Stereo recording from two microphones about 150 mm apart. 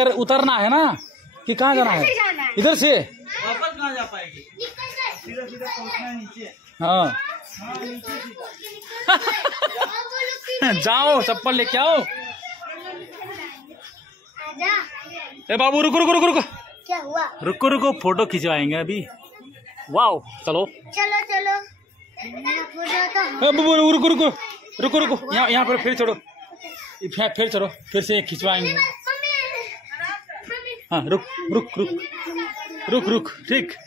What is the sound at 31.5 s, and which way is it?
Speech, 35° right (ahead or behind).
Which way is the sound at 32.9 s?
30° right (ahead or behind).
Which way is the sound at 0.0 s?
35° right (ahead or behind).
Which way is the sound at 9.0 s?
30° right (ahead or behind).